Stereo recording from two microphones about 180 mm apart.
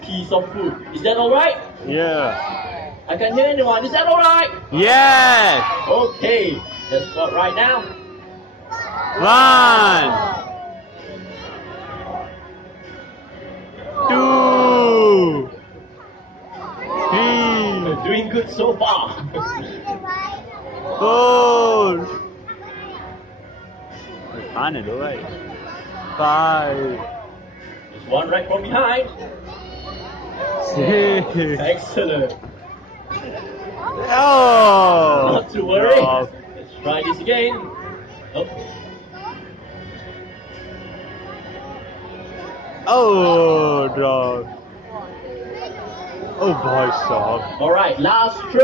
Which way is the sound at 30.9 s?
20° left (ahead or behind).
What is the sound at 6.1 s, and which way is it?
A man's voice, 40° left (ahead or behind).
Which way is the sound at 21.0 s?
20° left (ahead or behind).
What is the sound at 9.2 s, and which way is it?
Speech, 25° left (ahead or behind).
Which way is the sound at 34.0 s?
25° left (ahead or behind).